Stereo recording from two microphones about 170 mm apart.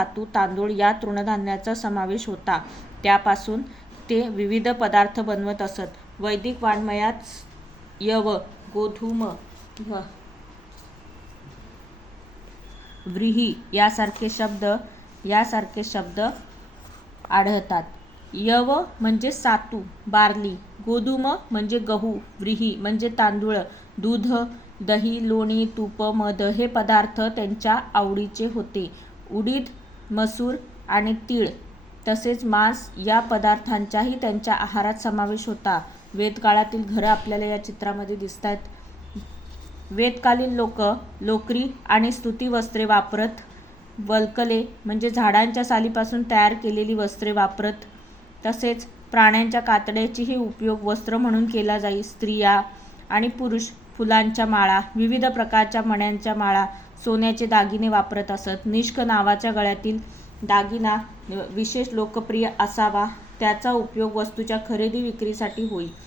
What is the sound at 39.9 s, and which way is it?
A woman's voice, 15° left (ahead or behind).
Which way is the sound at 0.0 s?
Centre (ahead or behind).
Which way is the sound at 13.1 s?
15° left (ahead or behind).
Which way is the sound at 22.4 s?
20° left (ahead or behind).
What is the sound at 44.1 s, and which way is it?
A woman's voice, 15° left (ahead or behind).